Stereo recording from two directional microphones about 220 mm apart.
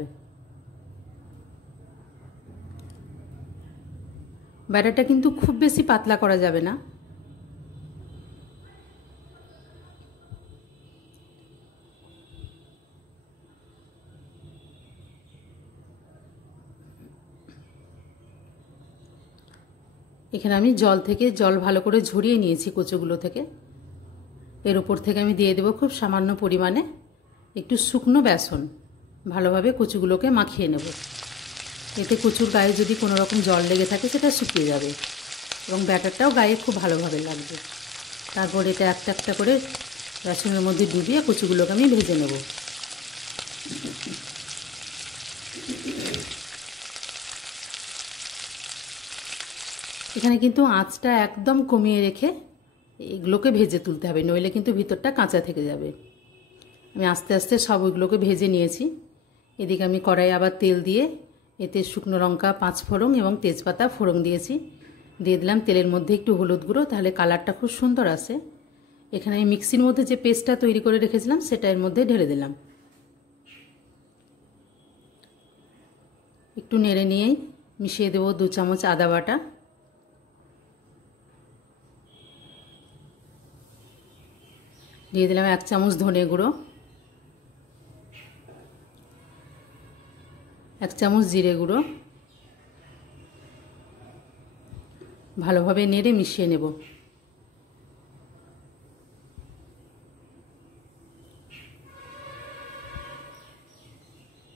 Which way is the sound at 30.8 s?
Centre (ahead or behind).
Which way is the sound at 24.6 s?
45° left (ahead or behind).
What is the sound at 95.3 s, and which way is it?
Speech, 45° left (ahead or behind).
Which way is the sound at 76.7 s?
45° left (ahead or behind).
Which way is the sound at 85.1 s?
45° left (ahead or behind).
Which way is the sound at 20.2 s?
45° left (ahead or behind).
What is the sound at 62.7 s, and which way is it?
Speech, 45° left (ahead or behind).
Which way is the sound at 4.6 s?
45° left (ahead or behind).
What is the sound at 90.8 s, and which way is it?
Speech, 45° left (ahead or behind).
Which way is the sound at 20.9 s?
45° left (ahead or behind).